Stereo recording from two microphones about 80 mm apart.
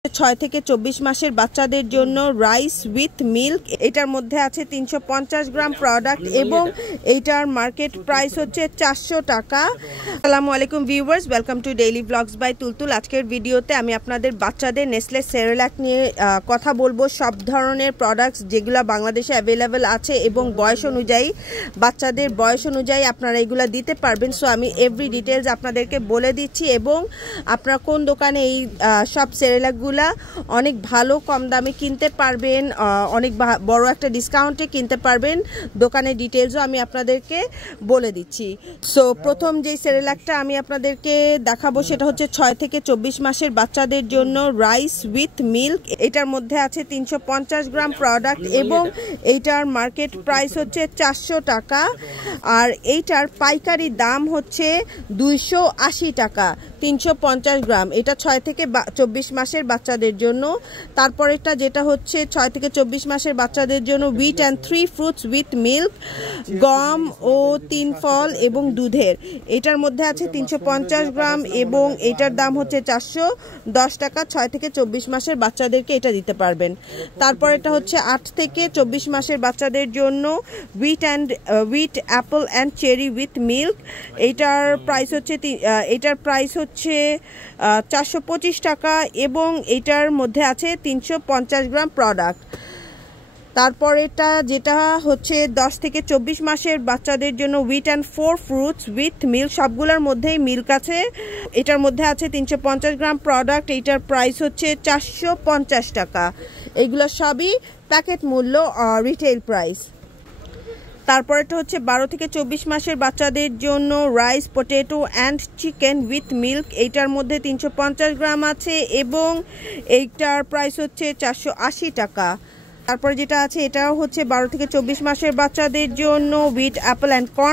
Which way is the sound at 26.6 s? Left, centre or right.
Left.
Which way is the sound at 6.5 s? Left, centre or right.
Left.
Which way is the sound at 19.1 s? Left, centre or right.
Left.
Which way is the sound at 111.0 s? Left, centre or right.
Left.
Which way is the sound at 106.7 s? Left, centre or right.
Left.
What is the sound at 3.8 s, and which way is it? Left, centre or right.
Speech, left.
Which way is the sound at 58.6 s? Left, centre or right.
Left.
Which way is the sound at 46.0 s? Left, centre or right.
Left.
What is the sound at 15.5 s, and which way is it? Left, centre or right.
Speech, left.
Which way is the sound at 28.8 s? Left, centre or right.
Left.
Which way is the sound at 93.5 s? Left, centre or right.
Left.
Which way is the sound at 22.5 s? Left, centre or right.
Left.